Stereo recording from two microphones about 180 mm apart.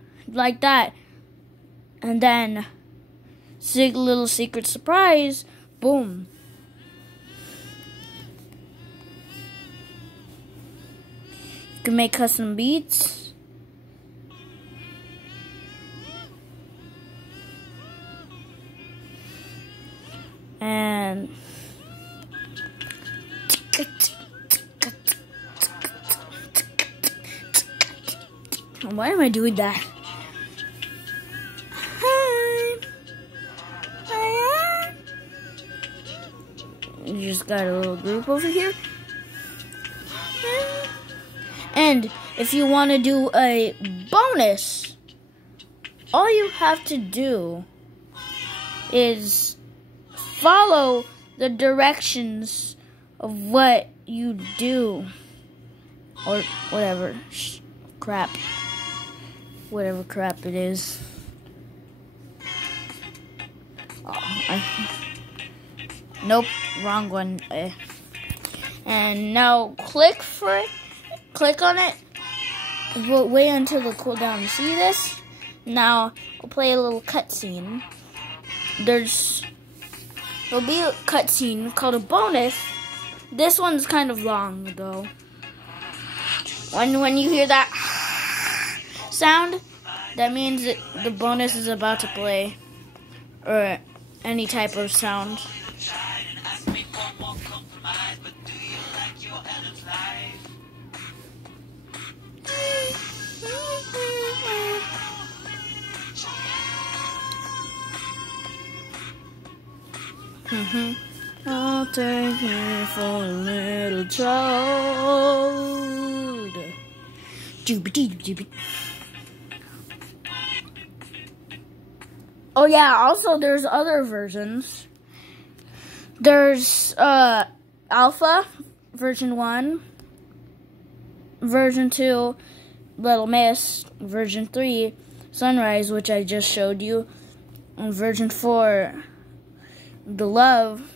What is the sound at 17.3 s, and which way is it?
Vehicle, 20° left (ahead or behind).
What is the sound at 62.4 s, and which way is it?
Music, 20° left (ahead or behind).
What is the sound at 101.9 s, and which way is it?
Music, 25° left (ahead or behind).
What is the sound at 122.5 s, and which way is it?
A woman's voice, 15° right (ahead or behind).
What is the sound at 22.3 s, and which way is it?
Music, 25° left (ahead or behind).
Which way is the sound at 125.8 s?
5° right (ahead or behind).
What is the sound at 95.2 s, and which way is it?
Music, 20° left (ahead or behind).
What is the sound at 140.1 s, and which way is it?
A woman's voice, 10° right (ahead or behind).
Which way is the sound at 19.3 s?
25° left (ahead or behind).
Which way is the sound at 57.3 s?
Centre (ahead or behind).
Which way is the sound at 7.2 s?
25° left (ahead or behind).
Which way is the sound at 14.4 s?
25° left (ahead or behind).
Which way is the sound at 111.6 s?
5° right (ahead or behind).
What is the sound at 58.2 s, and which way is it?
Music, 20° left (ahead or behind).